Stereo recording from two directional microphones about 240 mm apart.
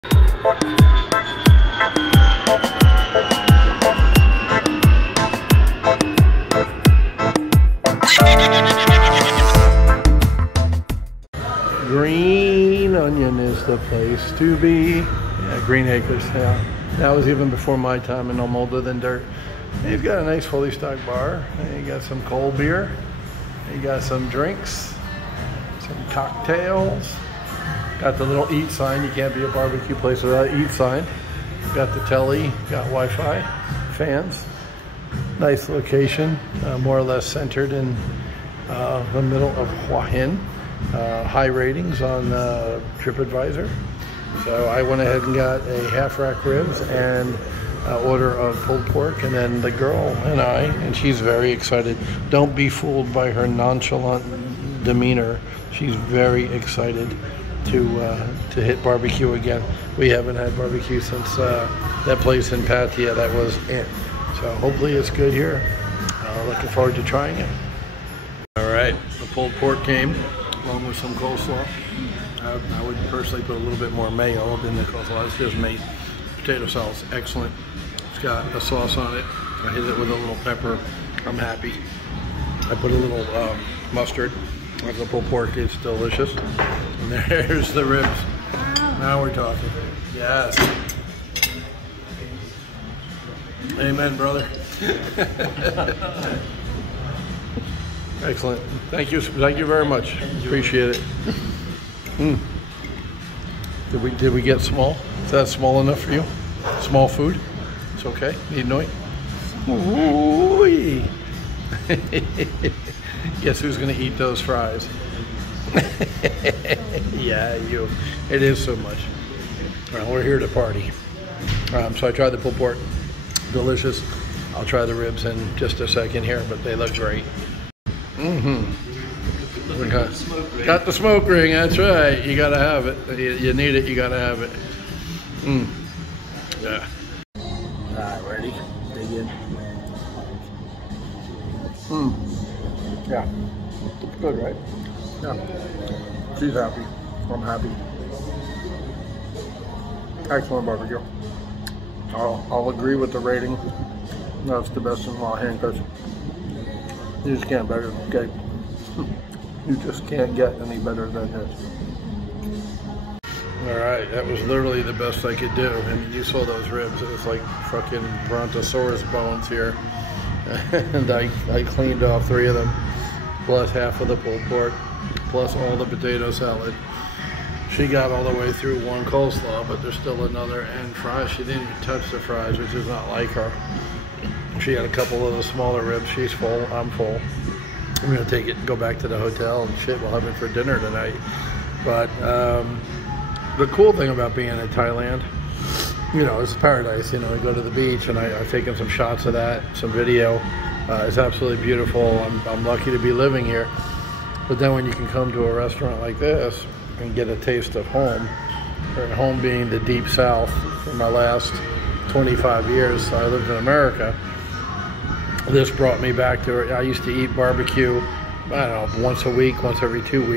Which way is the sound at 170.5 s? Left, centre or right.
Centre.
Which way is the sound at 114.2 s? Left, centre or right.
Centre.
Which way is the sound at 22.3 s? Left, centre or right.
Centre.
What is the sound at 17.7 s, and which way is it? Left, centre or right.
Music, centre.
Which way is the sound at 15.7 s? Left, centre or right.
Centre.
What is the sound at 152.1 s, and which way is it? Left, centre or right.
A man's voice, centre.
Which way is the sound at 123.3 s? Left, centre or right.
Centre.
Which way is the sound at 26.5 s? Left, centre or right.
Centre.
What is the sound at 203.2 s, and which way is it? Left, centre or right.
A man's voice, centre.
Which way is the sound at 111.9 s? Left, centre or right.
Centre.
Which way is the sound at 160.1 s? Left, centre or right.
Centre.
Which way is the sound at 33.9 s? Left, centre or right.
Centre.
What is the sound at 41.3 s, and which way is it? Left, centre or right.
Speech, centre.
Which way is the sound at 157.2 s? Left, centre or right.
Centre.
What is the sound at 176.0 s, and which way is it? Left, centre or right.
Speech, centre.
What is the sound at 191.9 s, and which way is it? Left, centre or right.
Speech, centre.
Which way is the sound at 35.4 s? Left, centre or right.
Centre.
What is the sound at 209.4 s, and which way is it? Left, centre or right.
A man's voice, centre.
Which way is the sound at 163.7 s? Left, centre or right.
Centre.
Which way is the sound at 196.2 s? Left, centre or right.
Centre.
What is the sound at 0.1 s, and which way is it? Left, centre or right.
Music, centre.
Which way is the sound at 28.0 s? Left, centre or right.
Centre.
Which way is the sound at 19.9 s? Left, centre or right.
Centre.